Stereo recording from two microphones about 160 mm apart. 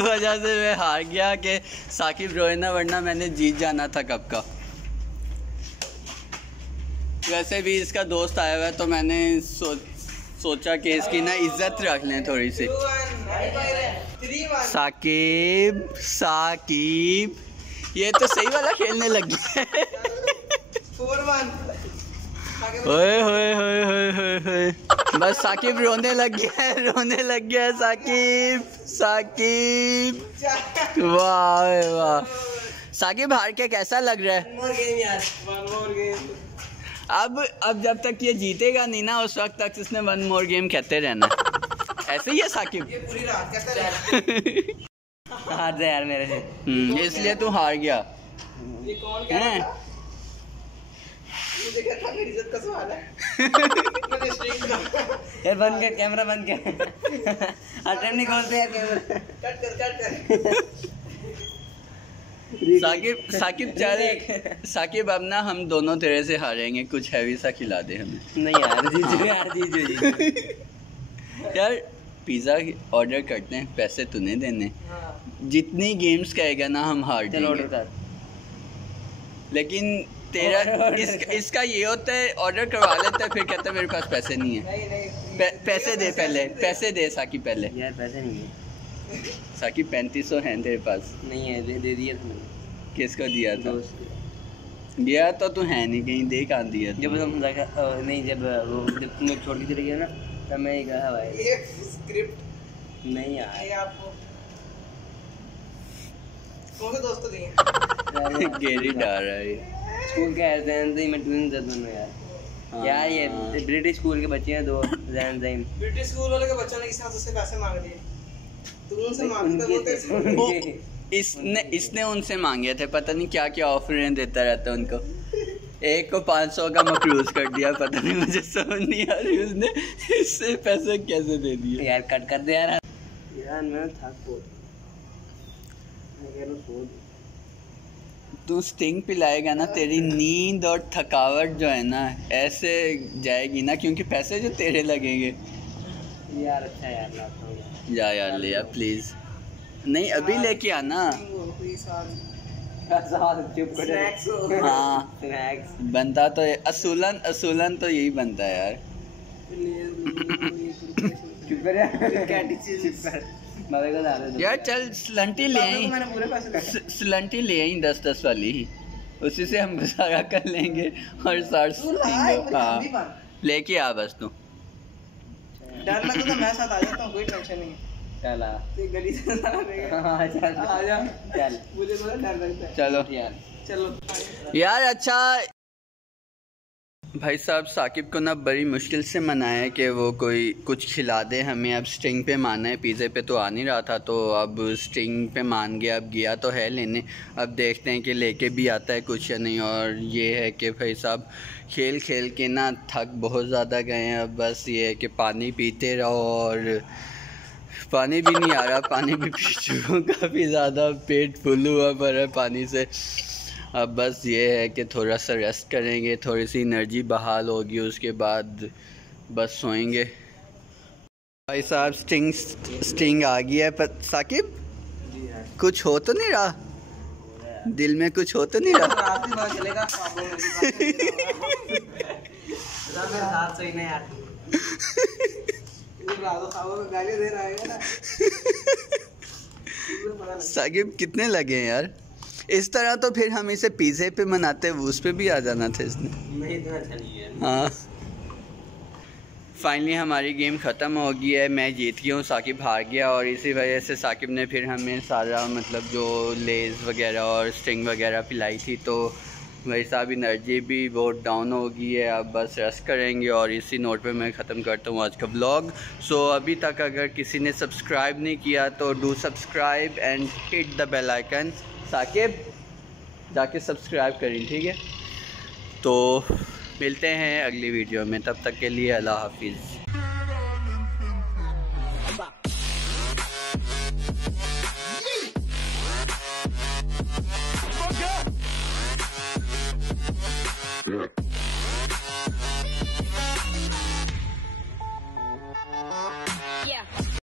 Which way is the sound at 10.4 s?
5° right (ahead or behind).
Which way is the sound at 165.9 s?
55° left (ahead or behind).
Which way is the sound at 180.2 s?
55° left (ahead or behind).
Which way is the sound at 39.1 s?
5° left (ahead or behind).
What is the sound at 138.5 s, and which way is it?
Speech, 15° left (ahead or behind).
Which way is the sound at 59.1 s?
45° left (ahead or behind).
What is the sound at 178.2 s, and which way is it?
Speech, 35° left (ahead or behind).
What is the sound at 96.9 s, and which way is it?
A man's voice, 30° left (ahead or behind).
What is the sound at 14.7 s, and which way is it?
A man's voice, 15° right (ahead or behind).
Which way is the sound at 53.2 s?
15° right (ahead or behind).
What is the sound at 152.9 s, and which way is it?
Speech, 40° left (ahead or behind).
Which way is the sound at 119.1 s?
45° left (ahead or behind).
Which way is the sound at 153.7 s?
60° left (ahead or behind).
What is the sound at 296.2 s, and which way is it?
Music, centre (ahead or behind).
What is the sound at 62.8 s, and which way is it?
A man's voice, 20° right (ahead or behind).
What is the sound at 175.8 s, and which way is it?
A woman's voice, 60° left (ahead or behind).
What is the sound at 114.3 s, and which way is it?
A man's voice, 45° left (ahead or behind).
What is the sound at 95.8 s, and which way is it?
Speech, 70° left (ahead or behind).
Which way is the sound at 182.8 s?
10° left (ahead or behind).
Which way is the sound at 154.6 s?
10° left (ahead or behind).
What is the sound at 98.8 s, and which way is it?
Speech, 20° right (ahead or behind).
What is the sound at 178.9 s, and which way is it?
A woman's voice, 55° left (ahead or behind).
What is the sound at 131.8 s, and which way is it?
Speech, 35° left (ahead or behind).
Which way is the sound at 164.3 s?
15° right (ahead or behind).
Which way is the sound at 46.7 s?
25° right (ahead or behind).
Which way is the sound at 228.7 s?
Centre (ahead or behind).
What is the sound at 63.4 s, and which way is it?
A man's voice, 5° right (ahead or behind).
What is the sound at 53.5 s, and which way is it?
Speech, centre (ahead or behind).